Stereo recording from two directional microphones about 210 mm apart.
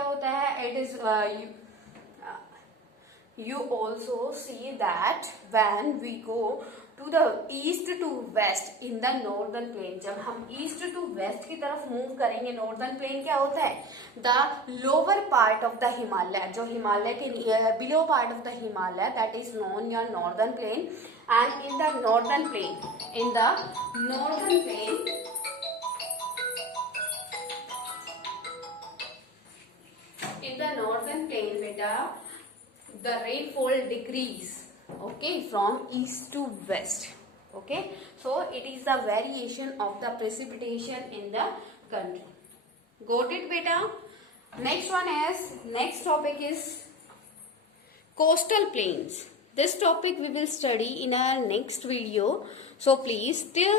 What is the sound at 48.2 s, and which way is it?
A woman's voice, 40° left (ahead or behind).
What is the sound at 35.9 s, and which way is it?
A woman's voice, 15° left (ahead or behind).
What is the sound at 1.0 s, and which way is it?
A woman's voice, 15° right (ahead or behind).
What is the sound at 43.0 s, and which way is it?
A woman's voice, 40° right (ahead or behind).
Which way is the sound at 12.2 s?
10° right (ahead or behind).